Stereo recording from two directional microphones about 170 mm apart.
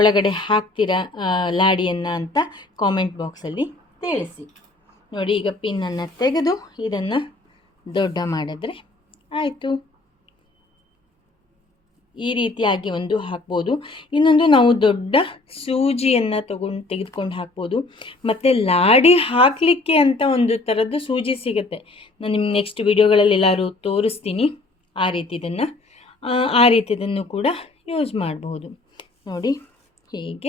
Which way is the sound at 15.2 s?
35° left (ahead or behind).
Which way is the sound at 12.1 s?
25° left (ahead or behind).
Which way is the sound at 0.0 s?
25° left (ahead or behind).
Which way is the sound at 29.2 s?
25° left (ahead or behind).